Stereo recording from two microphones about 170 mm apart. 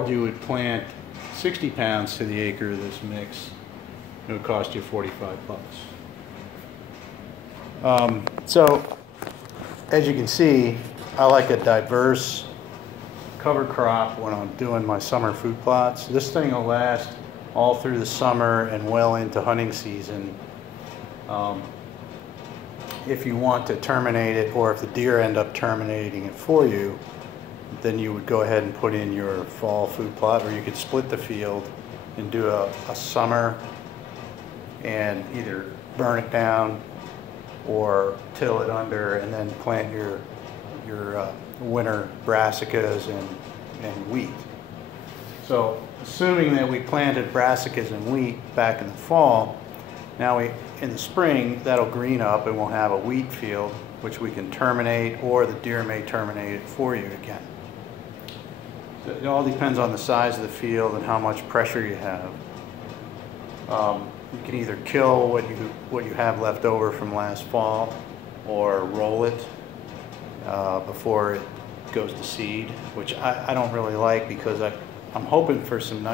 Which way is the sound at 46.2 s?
5° left (ahead or behind).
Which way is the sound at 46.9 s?
5° right (ahead or behind).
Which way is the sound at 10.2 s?
Centre (ahead or behind).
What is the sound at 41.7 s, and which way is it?
Speech, 5° right (ahead or behind).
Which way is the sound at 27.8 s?
5° right (ahead or behind).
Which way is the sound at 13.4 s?
Centre (ahead or behind).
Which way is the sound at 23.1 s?
5° right (ahead or behind).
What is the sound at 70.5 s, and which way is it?
Speech, 5° right (ahead or behind).